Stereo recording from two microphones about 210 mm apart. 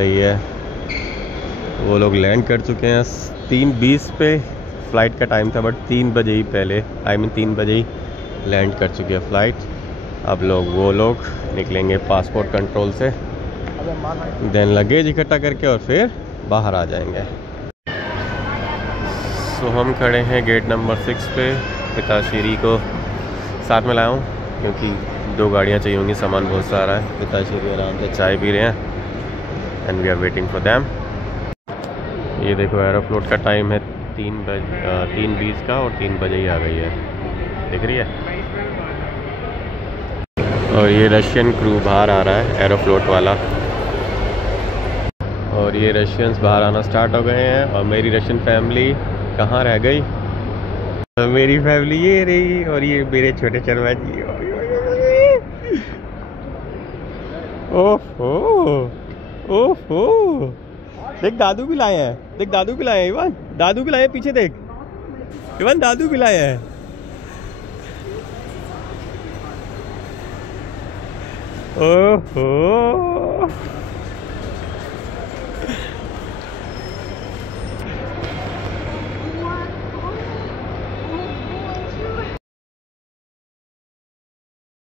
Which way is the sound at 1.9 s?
40° left (ahead or behind).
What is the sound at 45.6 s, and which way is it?
Speech, 20° left (ahead or behind).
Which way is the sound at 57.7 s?
10° left (ahead or behind).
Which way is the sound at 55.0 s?
10° left (ahead or behind).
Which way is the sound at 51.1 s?
10° left (ahead or behind).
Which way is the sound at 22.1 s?
5° left (ahead or behind).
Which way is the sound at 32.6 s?
20° left (ahead or behind).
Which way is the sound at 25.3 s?
10° left (ahead or behind).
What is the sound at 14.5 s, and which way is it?
Speech, 25° left (ahead or behind).